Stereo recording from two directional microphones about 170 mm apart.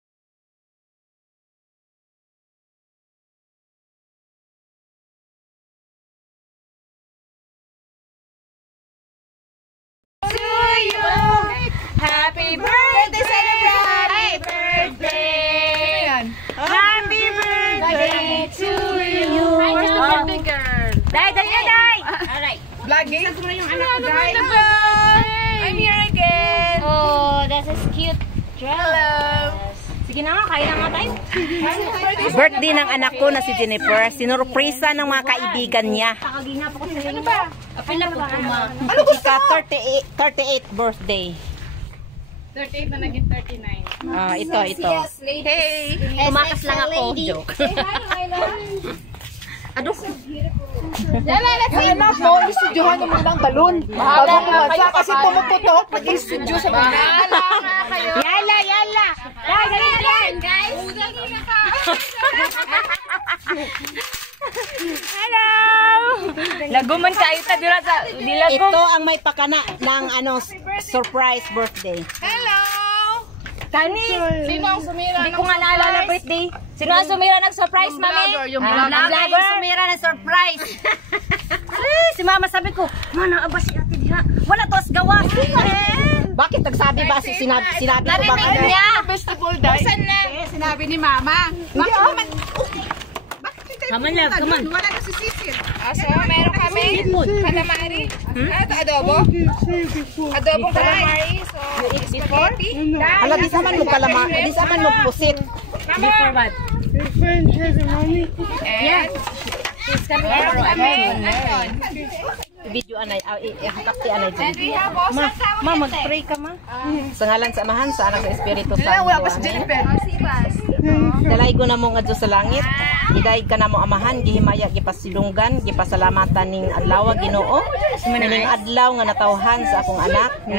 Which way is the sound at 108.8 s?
55° left (ahead or behind).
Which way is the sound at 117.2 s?
30° right (ahead or behind).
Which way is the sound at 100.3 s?
50° left (ahead or behind).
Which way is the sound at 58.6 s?
85° left.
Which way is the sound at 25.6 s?
50° left (ahead or behind).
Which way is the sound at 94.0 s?
90° left.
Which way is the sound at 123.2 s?
35° right (ahead or behind).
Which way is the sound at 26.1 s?
25° left (ahead or behind).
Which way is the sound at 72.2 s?
50° left (ahead or behind).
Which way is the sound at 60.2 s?
55° left (ahead or behind).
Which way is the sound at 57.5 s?
35° left (ahead or behind).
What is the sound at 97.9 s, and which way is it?
Speech, 55° left (ahead or behind).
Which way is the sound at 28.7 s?
25° left (ahead or behind).